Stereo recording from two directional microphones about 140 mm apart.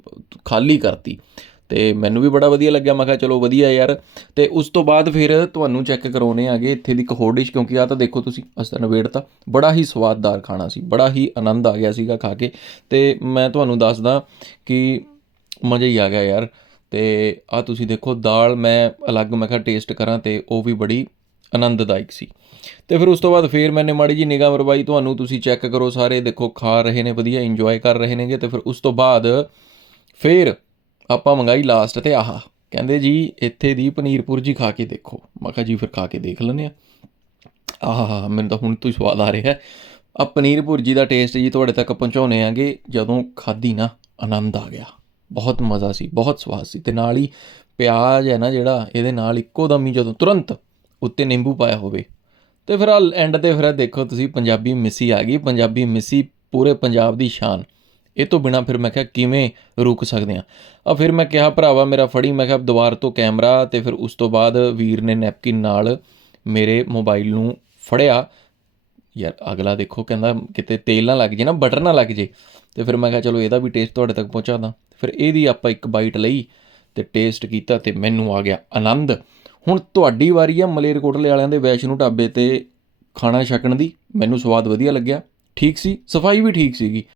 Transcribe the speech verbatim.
ਖਾਲੀ ਕਰਤੀ ਅਤੇ ਮੈਨੂੰ ਵੀ ਬੜਾ ਵਧੀਆ ਲੱਗਿਆ। ਮੈਂ ਕਿਹਾ ਚਲੋ ਵਧੀਆ ਯਾਰ। ਅਤੇ ਉਸ ਤੋਂ ਬਾਅਦ ਫਿਰ ਤੁਹਾਨੂੰ ਚੈੱਕ ਕਰਾਉਣੇ ਆਗੇ ਇੱਥੇ ਦੀ ਇੱਕ ਹੋਰ ਡਿਸ਼, ਕਿਉਂਕਿ ਆਹ ਤਾਂ ਦੇਖੋ ਤੁਸੀਂ ਅਸੀਂ ਤਾਂ ਨਿਬੇੜਤਾ। ਬੜਾ ਹੀ ਸਵਾਦਦਾਰ ਖਾਣਾ ਸੀ, ਬੜਾ ਹੀ ਆਨੰਦ ਆ ਗਿਆ ਸੀਗਾ ਖਾ ਕੇ। ਅਤੇ ਮੈਂ ਤੁਹਾਨੂੰ ਦੱਸਦਾ ਕਿ ਮਜ਼ਾ ਹੀ ਆ ਗਿਆ ਯਾਰ। ਅਤੇ ਆਹ ਤੁਸੀਂ ਦੇਖੋ ਦਾਲ ਮੈਂ ਅਲੱਗ ਮੈਂ ਕਿਹਾ ਟੇਸਟ ਕਰਾਂ, ਅਤੇ ਉਹ ਵੀ ਬੜੀ ਆਨੰਦਦਾਇਕ ਸੀ। ਅਤੇ ਫਿਰ ਉਸ ਤੋਂ ਬਾਅਦ ਫਿਰ ਮੈंने ਮਾੜੀ ਜਿਹੀ ਨਿਗਾਹ ਮਰਵਾਈ। ਤੁਹਾਨੂੰ ਤੁਸੀਂ ਚੈੱਕ ਕਰੋ, ਸਾਰੇ ਦੇਖੋ ਖਾ ਰਹੇ ਨੇ, ਵਧੀਆ ਇੰਜੋਏ ਕਰ ਰਹੇ ਨੇਗੇ। ਅਤੇ ਫਿਰ ਉਸ ਤੋਂ ਬਾਅਦ ਫਿਰ ਆਪਾਂ ਮੰਗਾਈ ਲਾਸਟ 'ਤੇ ਆਹ ਕਹਿੰਦੇ ਜੀ ਇੱਥੇ ਦੀ ਪਨੀਰ ਭੁਰਜੀ ਖਾ ਕੇ ਦੇਖੋ। ਮੈਂ ਕਿਹਾ ਜੀ ਫਿਰ ਖਾ ਕੇ ਦੇਖ ਲੈਂਦੇ ਹਾਂ। ਆਹ ਮੈਨੂੰ ਤਾਂ ਹੁਣ ਤੋਂ ਹੀ ਸਵਾਦ ਆ ਰਿਹਾ। ਆਹ ਪਨੀਰ ਭੁਰਜੀ ਦਾ ਟੇਸਟ ਜੀ ਤੁਹਾਡੇ ਤੱਕ ਪਹੁੰਚਾਉਂਦੇ ਆਂਗੇ। ਜਦੋਂ ਖਾਧੀ ਨਾ ਆਨੰਦ ਆ ਗਿਆ, ਬਹੁਤ ਮਜ਼ਾ ਸੀ, ਬਹੁਤ ਸਵਾਦ ਸੀ। ਅਤੇ ਨਾਲ ਹੀ ਪਿਆਜ਼ ਹੈ ਨਾ ਜਿਹੜਾ, ਇਹਦੇ ਨਾਲ ਇੱਕੋ ਦਮ ਹੀ ਜਦੋਂ ਤੁਰੰਤ ਉੱਤੇ ਨਿੰਬੂ ਪਾਇਆ ਹੋਵੇ। ਅਤੇ ਫਿਰ ਆਹ ਐਂਡ 'ਤੇ ਫਿਰ ਦੇਖੋ ਤੁਸੀਂ ਪੰਜਾਬੀ ਮਿੱਸੀ ਆ ਗਈ। ਪੰਜਾਬੀ ਮਿੱਸੀ ਪੂਰੇ ਪੰਜਾਬ ਦੀ ਸ਼ਾਨ। ਇਹ ਤੋਂ ਬਿਨਾਂ ਫਿਰ ਮੈਂ ਕਿਹਾ ਕਿਵੇਂ ਰੁਕ ਸਕਦੇ ਹਾਂ। ਆ ਫਿਰ ਮੈਂ ਕਿਹਾ ਭਰਾਵਾ ਮੇਰਾ ਫੜੀ, ਮੈਂ ਕਿਹਾ ਦੁਬਾਰਾ ਤੋਂ ਕੈਮਰਾ। ਅਤੇ ਫਿਰ ਉਸ ਤੋਂ ਬਾਅਦ ਵੀਰ ਨੇ ਨੈਪਕਿਨ ਨਾਲ ਮੇਰੇ ਮੋਬਾਈਲ ਨੂੰ ਫੜਿਆ। ਯਾਰ ਅਗਲਾ ਦੇਖੋ ਕਹਿੰਦਾ ਕਿਤੇ ਤੇਲ ਨਾ ਲੱਗ ਜੇ ਨਾ, ਬਟਰ ਨਾ ਲੱਗ ਜੇ। ਅਤੇ ਫਿਰ ਮੈਂ ਕਿਹਾ ਚਲੋ ਇਹਦਾ ਵੀ ਟੇਸਟ ਤੁਹਾਡੇ ਤੱਕ ਪਹੁੰਚਾ ਦਾਂ। ਫਿਰ ਇਹਦੀ ਆਪਾਂ ਇੱਕ ਬਾਈਟ ਲਈ ਅਤੇ ਟੇਸਟ ਕੀਤਾ, ਅਤੇ ਮੈਨੂੰ ਆ ਗਿਆ ਆਨੰਦ। ਹੁਣ ਤੁਹਾਡੀ ਵਾਰੀ ਆ ਮਲੇਰਕੋਟਲੇ ਵਾਲਿਆਂ ਦੇ ਵੈਸ਼ਨੂੰ ਢਾਬੇ 'ਤੇ ਖਾਣਾ ਛਕਣ ਦੀ। ਮੈਨੂੰ ਸਵਾਦ ਵਧੀਆ ਲੱਗਿਆ, ਠੀਕ ਸੀ, ਸਫਾਈ ਵੀ ਠੀਕ ਸੀਗੀ।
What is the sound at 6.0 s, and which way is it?
Speech, 40° right (ahead or behind).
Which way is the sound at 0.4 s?
45° right (ahead or behind).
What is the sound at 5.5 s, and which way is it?
Speech, 25° right (ahead or behind).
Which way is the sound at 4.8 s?
65° right (ahead or behind).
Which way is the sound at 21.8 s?
50° right (ahead or behind).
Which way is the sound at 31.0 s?
40° right (ahead or behind).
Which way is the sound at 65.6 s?
45° right (ahead or behind).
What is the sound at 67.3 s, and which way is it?
Speech, 40° right (ahead or behind).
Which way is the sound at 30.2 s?
45° right (ahead or behind).